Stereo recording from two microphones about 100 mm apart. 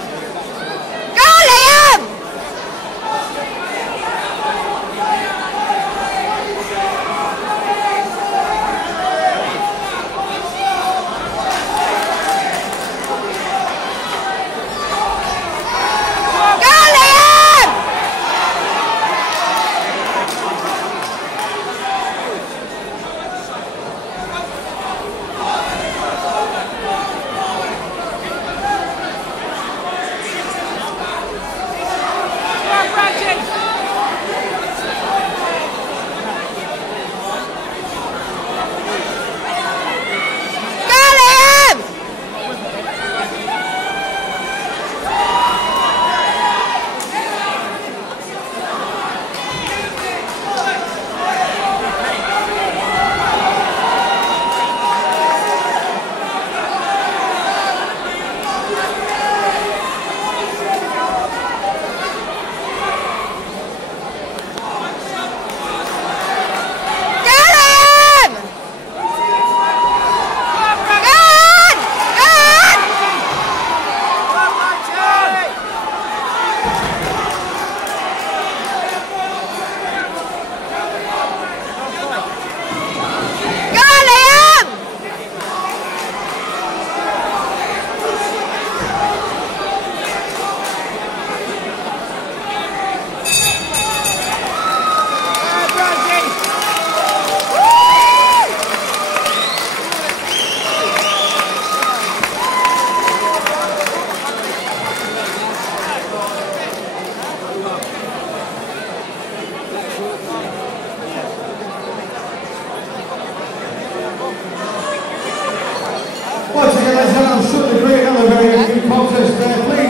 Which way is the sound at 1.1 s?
15° right (ahead or behind).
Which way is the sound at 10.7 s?
Centre (ahead or behind).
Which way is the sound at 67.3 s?
20° right (ahead or behind).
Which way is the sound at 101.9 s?
Centre (ahead or behind).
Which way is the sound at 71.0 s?
10° right (ahead or behind).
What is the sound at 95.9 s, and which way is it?
Run, centre (ahead or behind).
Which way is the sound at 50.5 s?
Centre (ahead or behind).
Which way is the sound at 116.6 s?
Centre (ahead or behind).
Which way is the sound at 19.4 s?
Centre (ahead or behind).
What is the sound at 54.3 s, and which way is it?
Run, centre (ahead or behind).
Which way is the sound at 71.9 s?
Centre (ahead or behind).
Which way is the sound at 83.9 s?
5° right (ahead or behind).